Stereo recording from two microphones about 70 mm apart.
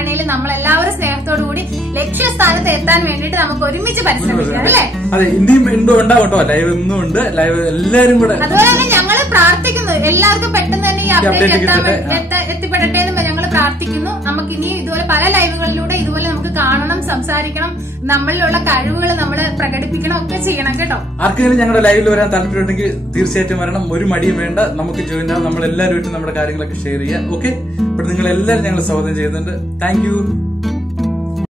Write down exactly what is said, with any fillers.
നമ്മളെല്ലാവരും സ്നേഹത്തോടു കൂടി ലക്ഷ്യസ്ഥാനത്ത് എത്താൻ വേണ്ടിട്ട് നമുക്ക് ഒരുമിച്ച് പരിശ്രമിക്കാം അല്ലേ? അതെ, ഇനിയും ഉണ്ടാവട്ടോ ലൈവ് ഒന്നും ഉണ്ട്, ലൈവ് എല്ലാരും കൂടെ. അതുപോലെ തന്നെ ഞങ്ങള് പ്രാർത്ഥിക്കുന്നു എല്ലാവർക്കും പെട്ടെന്ന് തന്നെ ഈ അപ്ഡേറ്റ് എത്തിപ്പെടട്ടെ എന്ന് ഞങ്ങൾ പ്രാർത്ഥിക്കുന്നു. നമുക്ക് ഇനി ഇതുപോലെ പല ലൈവുകളിലൂടെ ഇതുപോലെ നമുക്ക് കാണണം, സംസാരിക്കണം, നമ്മളിലുള്ള കഴിവുകൾ നമ്മൾ പ്രകടിപ്പിക്കണം, ഒക്കെ ചെയ്യണം കേട്ടോ. ആർക്കെങ്കിലും ഞങ്ങളുടെ ലൈവിൽ വരാൻ താല്പര്യമുണ്ടെങ്കിൽ തീർച്ചയായിട്ടും വരണം, ഒരു മടിയും വേണ്ട, നമുക്ക് ജോയിൻ ആവാം, നമ്മൾ എല്ലാവരും നമ്മുടെ കാര്യങ്ങളൊക്കെ ഷെയർ ചെയ്യാം. ഓക്കെ, അപ്പോൾ നിങ്ങൾ എല്ലാവരും ഞങ്ങൾ സ്വാഗതം ചെയ്യുന്നുണ്ട്. Thank you.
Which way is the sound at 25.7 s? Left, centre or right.
Centre.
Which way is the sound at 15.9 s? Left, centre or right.
Right.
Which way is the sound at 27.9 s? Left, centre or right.
Centre.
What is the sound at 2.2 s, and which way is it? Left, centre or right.
A woman's voice, right.